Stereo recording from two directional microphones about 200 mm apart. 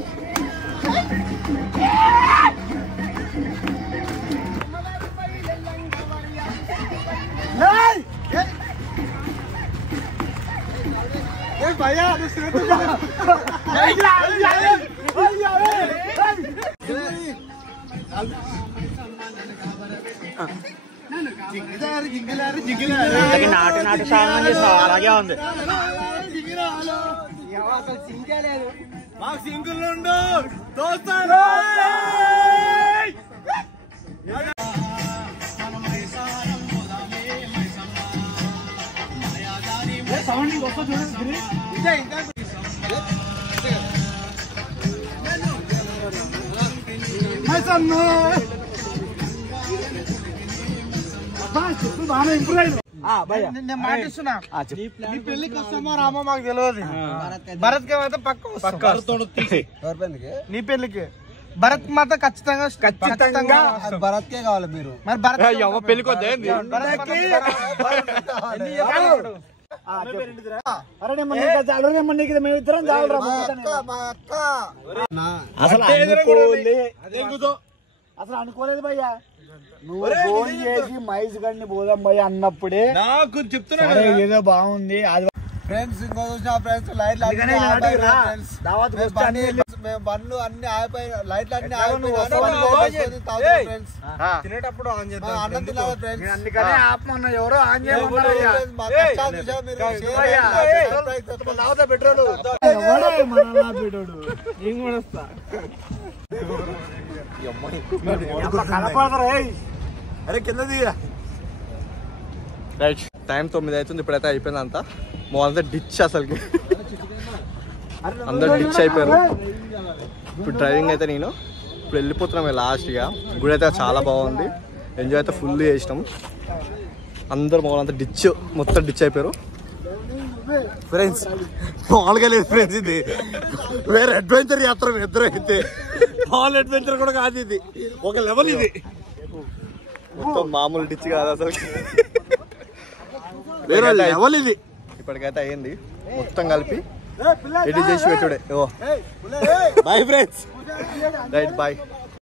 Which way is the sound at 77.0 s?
35° right (ahead or behind).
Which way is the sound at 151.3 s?
Centre (ahead or behind).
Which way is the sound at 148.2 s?
5° right (ahead or behind).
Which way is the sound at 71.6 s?
35° right (ahead or behind).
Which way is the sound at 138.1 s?
35° right (ahead or behind).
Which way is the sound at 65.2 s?
10° left (ahead or behind).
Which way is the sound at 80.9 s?
20° right (ahead or behind).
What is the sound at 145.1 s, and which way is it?
Speech, centre (ahead or behind).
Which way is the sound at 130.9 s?
15° right (ahead or behind).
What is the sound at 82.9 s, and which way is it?
Speech, 55° right (ahead or behind).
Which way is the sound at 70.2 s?
15° left (ahead or behind).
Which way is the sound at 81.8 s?
40° right (ahead or behind).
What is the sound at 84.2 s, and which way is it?
Speech, 40° left (ahead or behind).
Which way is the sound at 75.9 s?
55° right (ahead or behind).